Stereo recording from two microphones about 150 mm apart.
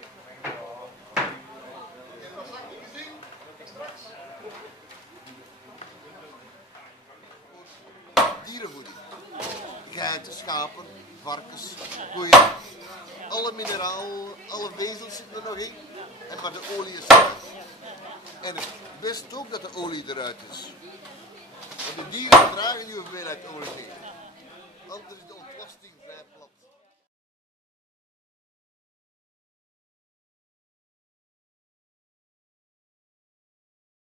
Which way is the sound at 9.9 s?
30° left (ahead or behind).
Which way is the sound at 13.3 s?
30° left (ahead or behind).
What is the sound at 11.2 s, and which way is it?
A man's voice, 25° left (ahead or behind).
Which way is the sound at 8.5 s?
25° left (ahead or behind).